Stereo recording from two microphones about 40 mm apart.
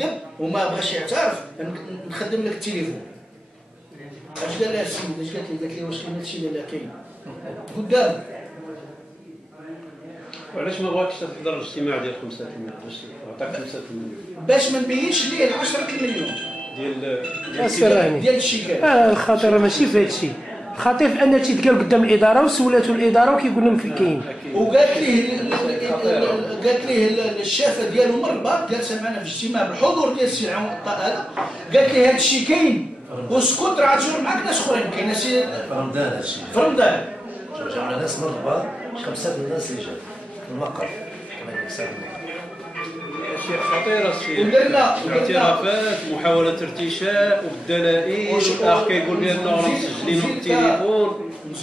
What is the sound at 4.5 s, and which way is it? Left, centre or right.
A man's voice, centre.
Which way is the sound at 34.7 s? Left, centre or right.
Centre.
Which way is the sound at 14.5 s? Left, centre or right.
Right.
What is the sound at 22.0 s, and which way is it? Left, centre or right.
A man's voice, centre.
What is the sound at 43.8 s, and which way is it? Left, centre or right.
Speech, left.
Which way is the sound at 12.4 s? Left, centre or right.
Centre.